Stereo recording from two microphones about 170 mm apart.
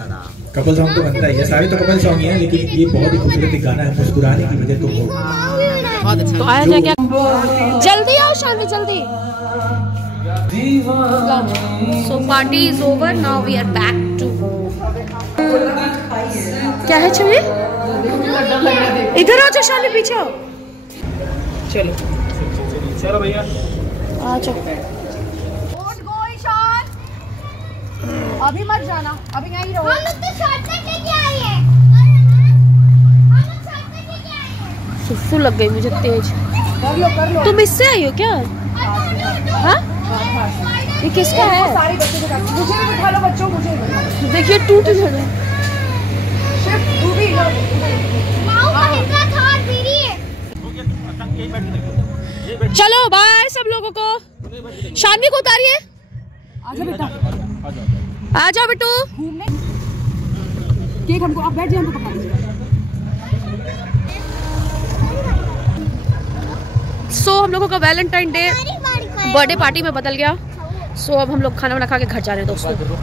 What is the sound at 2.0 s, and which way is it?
Speech, 65° right (ahead or behind).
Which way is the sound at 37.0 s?
20° left (ahead or behind).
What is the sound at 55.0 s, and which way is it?
A woman's voice, 30° left (ahead or behind).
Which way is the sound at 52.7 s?
30° left (ahead or behind).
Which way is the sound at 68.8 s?
25° left (ahead or behind).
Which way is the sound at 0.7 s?
75° right (ahead or behind).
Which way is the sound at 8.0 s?
20° left (ahead or behind).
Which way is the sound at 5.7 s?
15° right (ahead or behind).